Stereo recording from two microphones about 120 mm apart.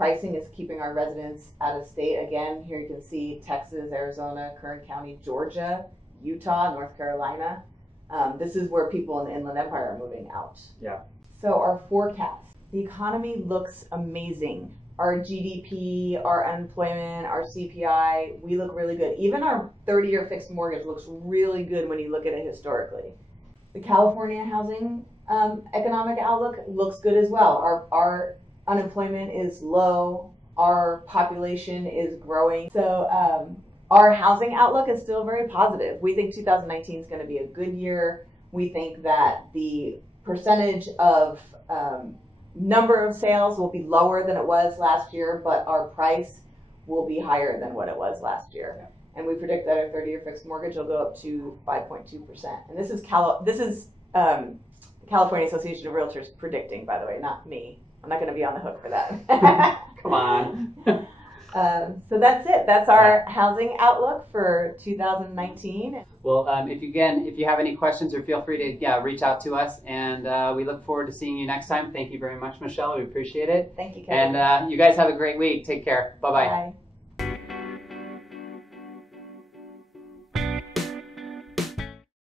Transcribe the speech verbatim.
pricing is keeping our residents out of state. Again, here you can see Texas, Arizona, Kern County, Georgia, Utah, North Carolina. Um, this is where people in the Inland Empire are moving out. Yeah. So our forecast, the economy looks amazing. Our G D P, our unemployment, our C P I, we look really good. Even our thirty-year fixed mortgage looks really good when you look at it historically. The California housing um, economic outlook looks good as well. Our, our unemployment is low. Our population is growing. So um, our housing outlook is still very positive. We think two thousand nineteen is going to be a good year. We think that the percentage of um, number of sales will be lower than it was last year, but our price will be higher than what it was last year. Yeah. And we predict that our thirty-year fixed mortgage will go up to five point two percent. And this is Cali- this is um, California Association of Realtors predicting, by the way, not me. I'm not going to be on the hook for that. Come on. um, so that's it. That's our yeah. housing outlook for two thousand nineteen. Well, um, if you, again, if you have any questions, or feel free to yeah, reach out to us, and uh, we look forward to seeing you next time. Thank you very much, Michelle. We appreciate it. Thank you, Kevin. And uh, you guys have a great week. Take care. Bye-bye. Bye.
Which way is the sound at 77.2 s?
Centre (ahead or behind).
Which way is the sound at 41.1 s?
15° right (ahead or behind).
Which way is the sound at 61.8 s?
15° right (ahead or behind).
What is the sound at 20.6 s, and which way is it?
A woman's voice, 15° right (ahead or behind).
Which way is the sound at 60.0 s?
10° left (ahead or behind).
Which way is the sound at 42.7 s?
15° right (ahead or behind).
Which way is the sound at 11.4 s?
15° right (ahead or behind).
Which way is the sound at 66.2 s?
5° left (ahead or behind).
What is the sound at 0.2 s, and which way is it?
Speech, 15° right (ahead or behind).